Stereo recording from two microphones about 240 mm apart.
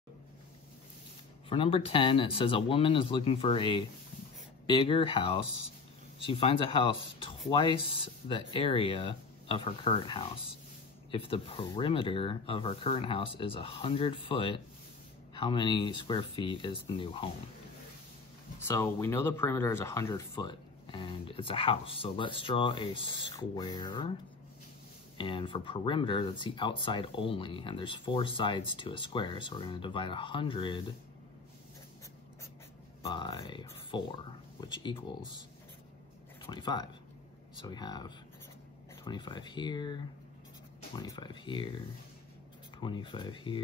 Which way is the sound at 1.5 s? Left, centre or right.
Left.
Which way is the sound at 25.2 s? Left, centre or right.
Left.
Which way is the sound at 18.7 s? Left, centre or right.
Centre.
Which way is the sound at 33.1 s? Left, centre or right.
Left.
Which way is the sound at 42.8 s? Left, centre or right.
Centre.